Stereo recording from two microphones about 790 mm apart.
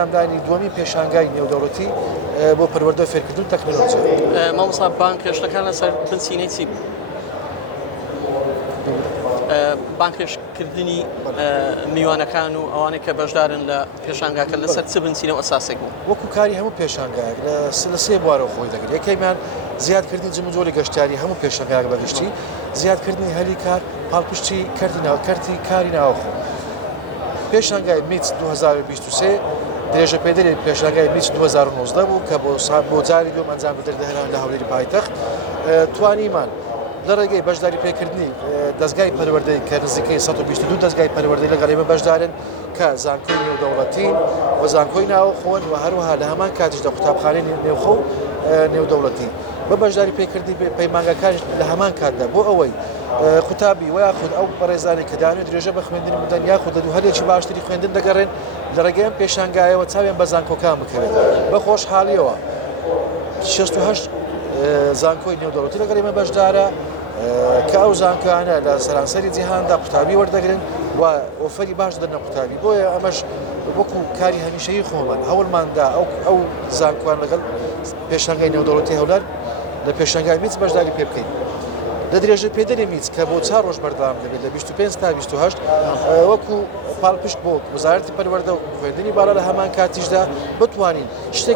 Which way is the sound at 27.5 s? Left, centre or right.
Right.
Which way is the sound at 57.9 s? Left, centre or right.
Right.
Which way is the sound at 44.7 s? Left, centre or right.
Right.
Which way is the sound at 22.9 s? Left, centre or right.
Right.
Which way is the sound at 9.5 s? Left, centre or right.
Left.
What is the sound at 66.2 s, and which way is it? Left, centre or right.
Speech, right.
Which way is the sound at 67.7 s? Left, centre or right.
Right.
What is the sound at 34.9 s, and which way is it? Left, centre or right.
Speech, right.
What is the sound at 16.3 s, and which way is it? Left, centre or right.
Speech, right.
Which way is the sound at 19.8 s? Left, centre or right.
Right.